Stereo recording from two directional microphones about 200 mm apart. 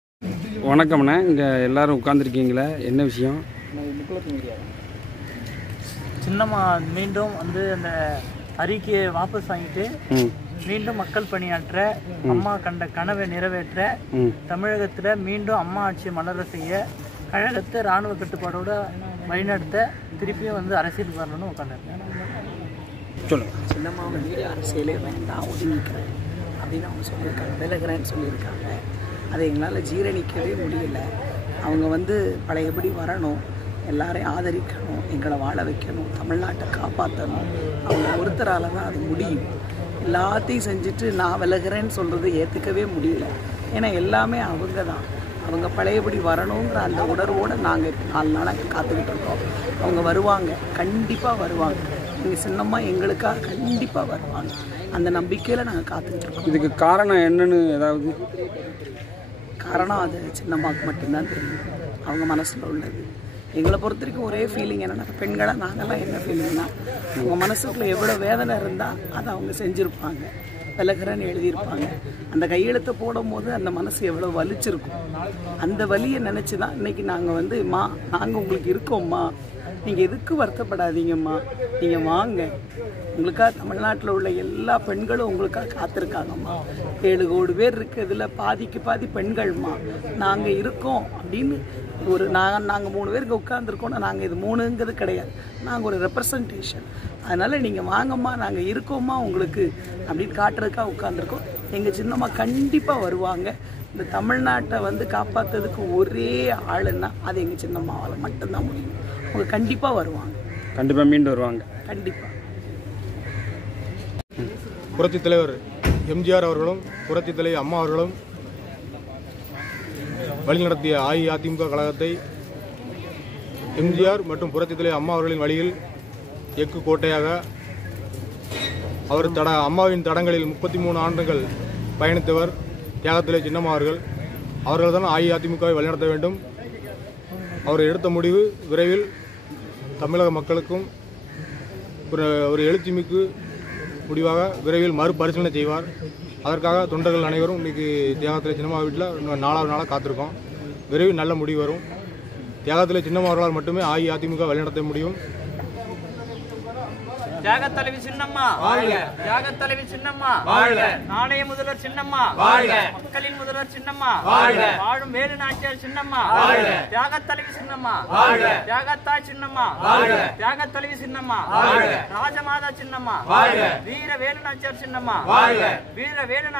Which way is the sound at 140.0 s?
5° left (ahead or behind).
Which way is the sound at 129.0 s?
5° left (ahead or behind).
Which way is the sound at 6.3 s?
20° left (ahead or behind).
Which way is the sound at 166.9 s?
10° left (ahead or behind).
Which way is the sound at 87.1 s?
5° left (ahead or behind).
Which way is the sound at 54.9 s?
5° left (ahead or behind).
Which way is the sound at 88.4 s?
5° left (ahead or behind).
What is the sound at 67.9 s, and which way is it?
Speech, 5° left (ahead or behind).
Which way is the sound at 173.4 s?
5° right (ahead or behind).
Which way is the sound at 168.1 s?
10° right (ahead or behind).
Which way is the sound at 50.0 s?
5° left (ahead or behind).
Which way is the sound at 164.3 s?
5° right (ahead or behind).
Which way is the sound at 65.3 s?
5° left (ahead or behind).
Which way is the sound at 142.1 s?
5° left (ahead or behind).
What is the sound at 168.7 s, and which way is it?
A man's voice, 10° left (ahead or behind).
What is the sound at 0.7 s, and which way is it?
Speech, centre (ahead or behind).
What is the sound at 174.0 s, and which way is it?
A man's voice, 10° left (ahead or behind).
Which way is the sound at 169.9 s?
5° right (ahead or behind).